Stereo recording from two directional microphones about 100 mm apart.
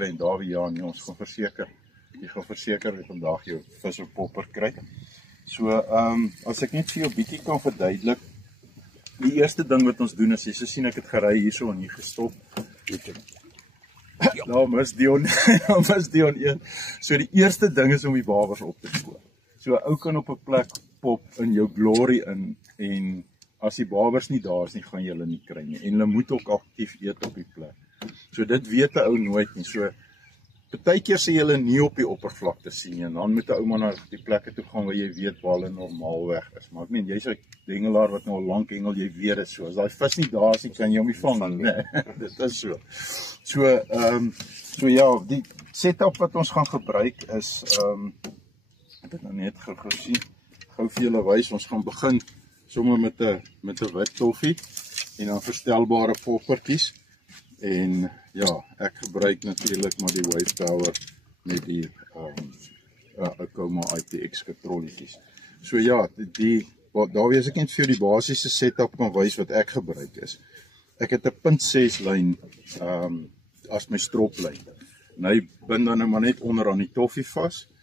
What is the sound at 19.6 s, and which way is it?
Speech, 25° right (ahead or behind).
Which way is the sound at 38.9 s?
30° right (ahead or behind).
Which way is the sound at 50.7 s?
35° right (ahead or behind).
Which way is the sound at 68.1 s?
40° right (ahead or behind).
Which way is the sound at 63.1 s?
40° right (ahead or behind).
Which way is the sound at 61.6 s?
50° right (ahead or behind).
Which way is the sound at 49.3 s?
30° right (ahead or behind).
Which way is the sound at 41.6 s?
30° right (ahead or behind).